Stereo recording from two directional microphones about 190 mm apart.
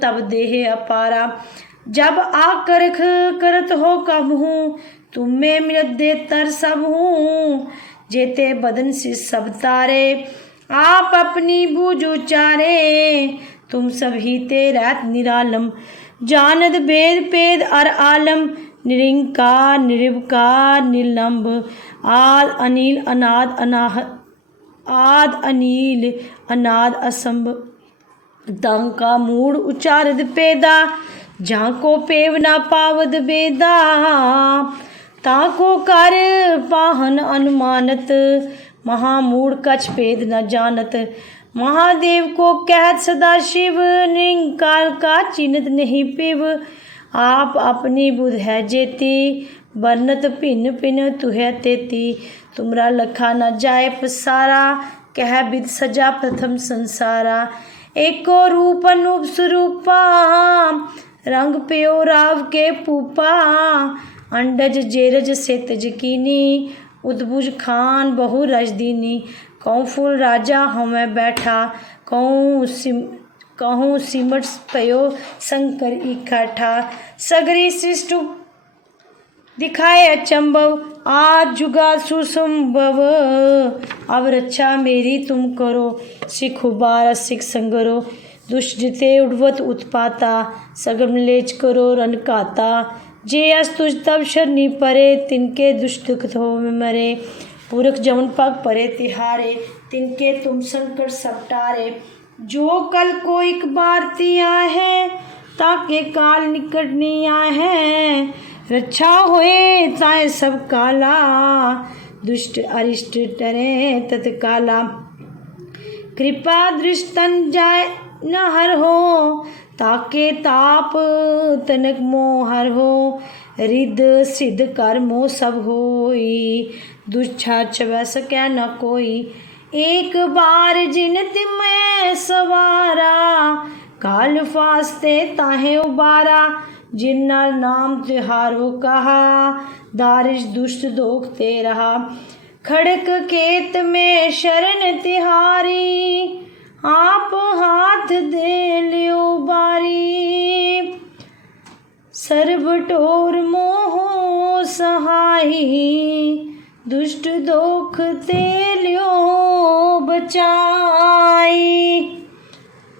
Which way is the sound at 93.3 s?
35° left (ahead or behind).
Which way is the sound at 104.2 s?
40° left (ahead or behind).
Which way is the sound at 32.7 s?
40° left (ahead or behind).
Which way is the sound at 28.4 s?
45° left (ahead or behind).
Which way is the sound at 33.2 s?
45° left (ahead or behind).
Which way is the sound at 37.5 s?
40° left (ahead or behind).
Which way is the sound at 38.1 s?
45° left (ahead or behind).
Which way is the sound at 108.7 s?
50° left (ahead or behind).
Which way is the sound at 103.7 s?
55° left (ahead or behind).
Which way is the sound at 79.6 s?
50° left (ahead or behind).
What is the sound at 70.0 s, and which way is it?
A woman's voice, 50° left (ahead or behind).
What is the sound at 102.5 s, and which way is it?
A woman's voice, 35° left (ahead or behind).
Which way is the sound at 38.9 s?
40° left (ahead or behind).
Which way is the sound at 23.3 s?
50° left (ahead or behind).